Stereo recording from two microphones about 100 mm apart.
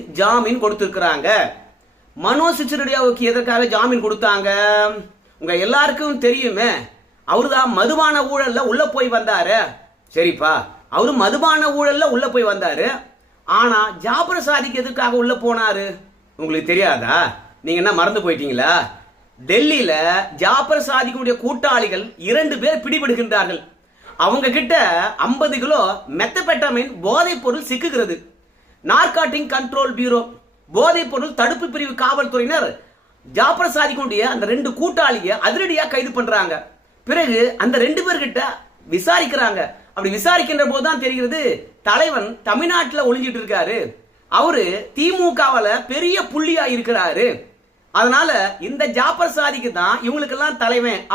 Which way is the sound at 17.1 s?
20° left (ahead or behind).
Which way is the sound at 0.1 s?
15° left (ahead or behind).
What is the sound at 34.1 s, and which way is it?
Speech, 20° left (ahead or behind).